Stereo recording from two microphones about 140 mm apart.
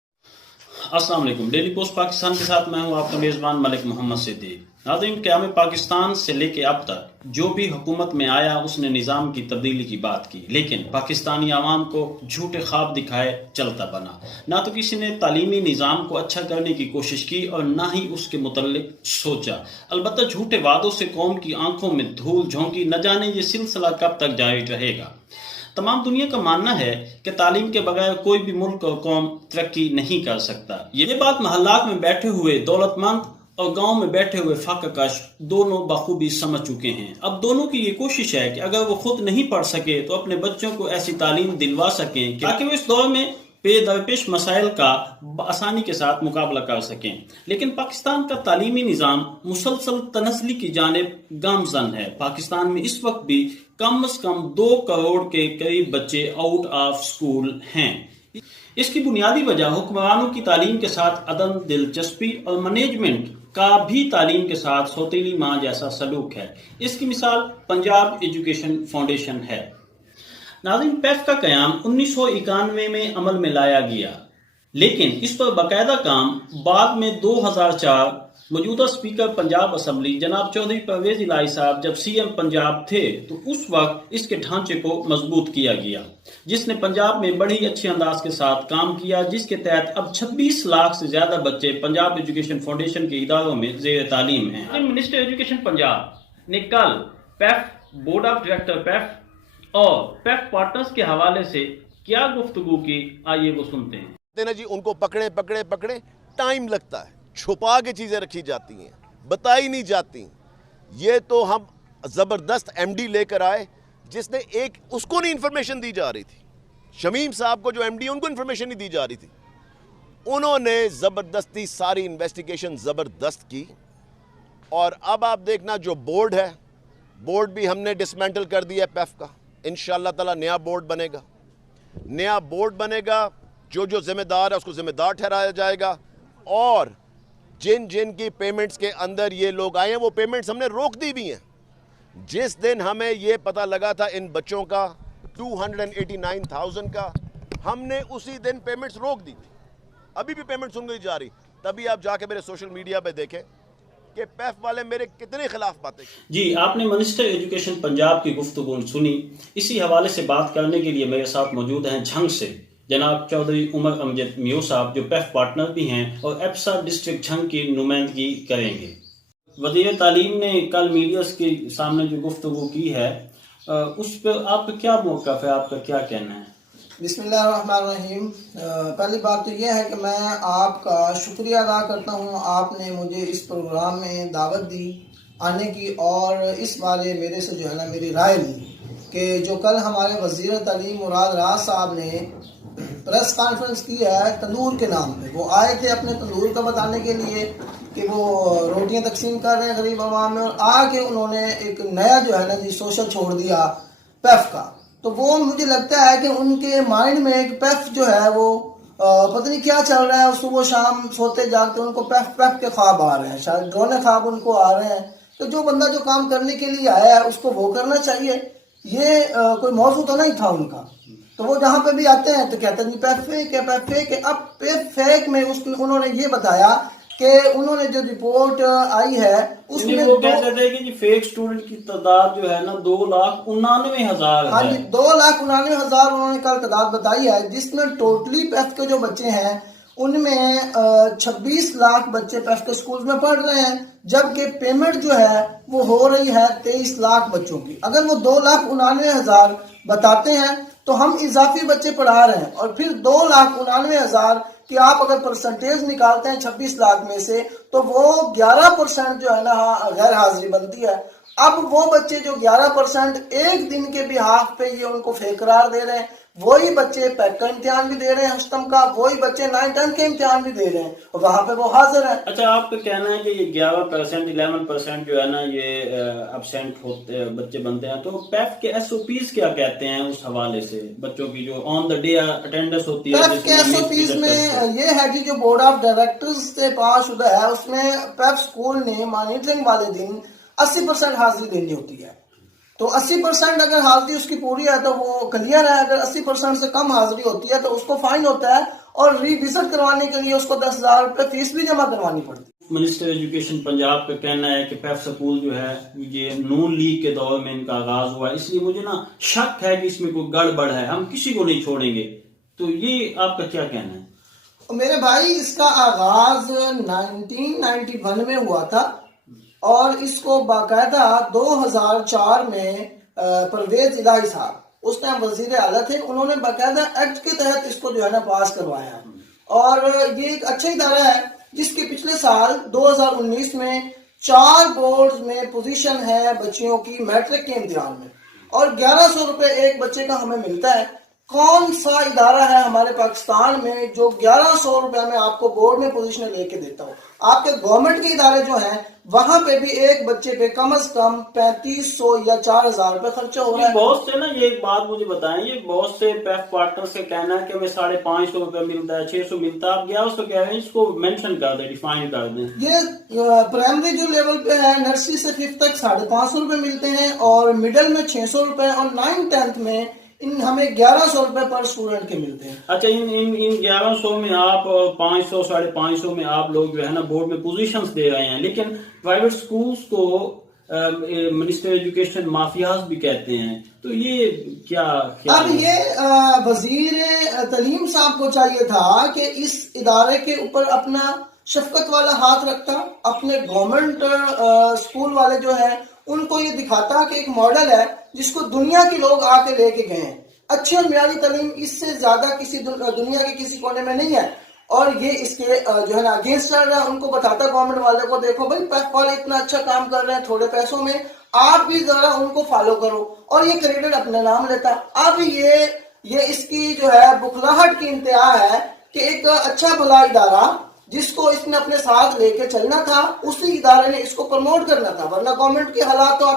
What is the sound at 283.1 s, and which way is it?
Speech, 25° right (ahead or behind).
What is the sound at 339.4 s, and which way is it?
Speech, 20° right (ahead or behind).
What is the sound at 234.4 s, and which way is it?
Speech, 25° right (ahead or behind).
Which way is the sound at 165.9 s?
5° right (ahead or behind).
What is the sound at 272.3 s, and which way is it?
Speech, 15° left (ahead or behind).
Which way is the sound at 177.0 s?
25° right (ahead or behind).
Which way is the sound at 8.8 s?
10° left (ahead or behind).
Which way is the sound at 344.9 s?
65° right (ahead or behind).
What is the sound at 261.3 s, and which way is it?
Speech, 20° right (ahead or behind).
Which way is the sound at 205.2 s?
25° right (ahead or behind).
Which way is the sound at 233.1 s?
10° left (ahead or behind).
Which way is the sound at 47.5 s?
Centre (ahead or behind).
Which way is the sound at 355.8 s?
15° left (ahead or behind).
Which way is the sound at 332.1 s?
25° right (ahead or behind).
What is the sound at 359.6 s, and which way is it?
Speech, 15° left (ahead or behind).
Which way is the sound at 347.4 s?
60° right (ahead or behind).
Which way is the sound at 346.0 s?
20° right (ahead or behind).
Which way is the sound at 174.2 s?
10° left (ahead or behind).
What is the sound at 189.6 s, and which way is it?
Speech, 25° right (ahead or behind).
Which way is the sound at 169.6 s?
15° left (ahead or behind).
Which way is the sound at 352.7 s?
25° right (ahead or behind).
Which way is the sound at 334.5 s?
25° right (ahead or behind).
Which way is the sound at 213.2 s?
25° right (ahead or behind).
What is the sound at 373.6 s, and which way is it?
Speech, 15° left (ahead or behind).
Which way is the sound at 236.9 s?
25° right (ahead or behind).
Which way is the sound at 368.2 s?
60° right (ahead or behind).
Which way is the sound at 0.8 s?
5° left (ahead or behind).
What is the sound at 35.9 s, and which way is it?
Speech, 5° left (ahead or behind).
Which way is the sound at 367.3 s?
25° right (ahead or behind).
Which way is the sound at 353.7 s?
15° left (ahead or behind).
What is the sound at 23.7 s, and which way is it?
Speech, 5° left (ahead or behind).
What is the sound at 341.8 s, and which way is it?
Speech, 25° right (ahead or behind).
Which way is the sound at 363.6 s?
60° right (ahead or behind).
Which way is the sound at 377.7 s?
15° left (ahead or behind).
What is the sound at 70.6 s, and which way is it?
Speech, centre (ahead or behind).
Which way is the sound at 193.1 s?
25° right (ahead or behind).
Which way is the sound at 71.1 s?
Centre (ahead or behind).